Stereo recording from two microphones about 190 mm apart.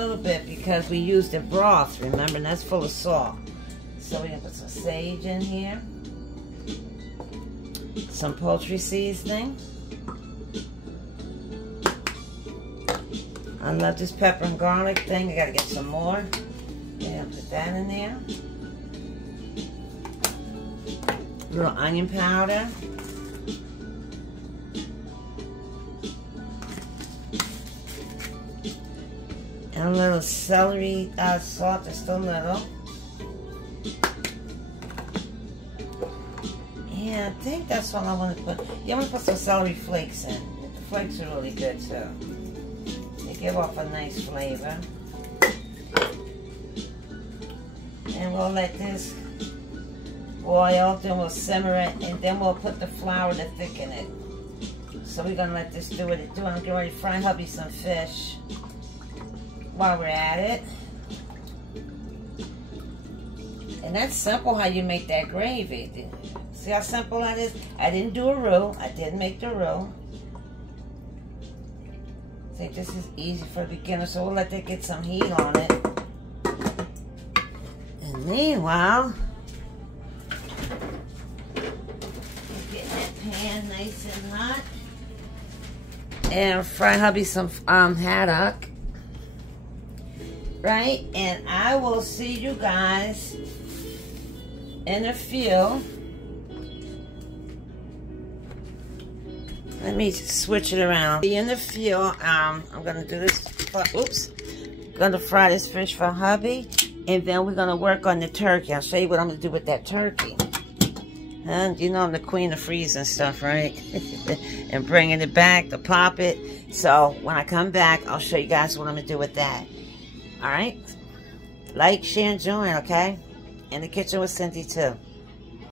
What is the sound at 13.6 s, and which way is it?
Speech, 35° right (ahead or behind).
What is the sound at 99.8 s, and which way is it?
Speech, centre (ahead or behind).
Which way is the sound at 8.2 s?
35° right (ahead or behind).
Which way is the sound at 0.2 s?
35° right (ahead or behind).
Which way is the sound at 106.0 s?
5° left (ahead or behind).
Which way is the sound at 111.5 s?
5° right (ahead or behind).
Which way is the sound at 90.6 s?
20° right (ahead or behind).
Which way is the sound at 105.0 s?
15° right (ahead or behind).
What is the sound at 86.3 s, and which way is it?
Speech, centre (ahead or behind).